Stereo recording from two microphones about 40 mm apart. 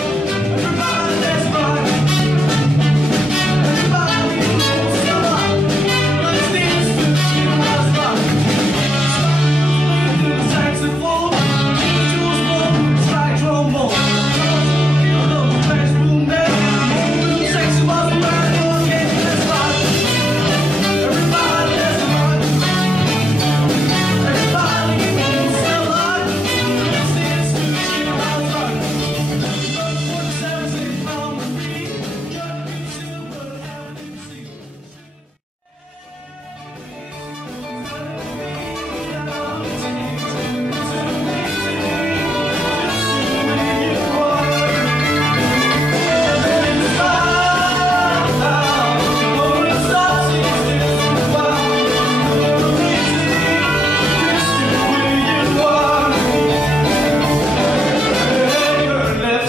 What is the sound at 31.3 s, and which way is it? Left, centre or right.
Music, centre.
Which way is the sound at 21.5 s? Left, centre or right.
Centre.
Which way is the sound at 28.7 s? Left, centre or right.
Right.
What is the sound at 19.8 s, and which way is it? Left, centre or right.
Music, centre.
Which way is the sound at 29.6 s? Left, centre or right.
Centre.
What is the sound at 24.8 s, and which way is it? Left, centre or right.
Music, centre.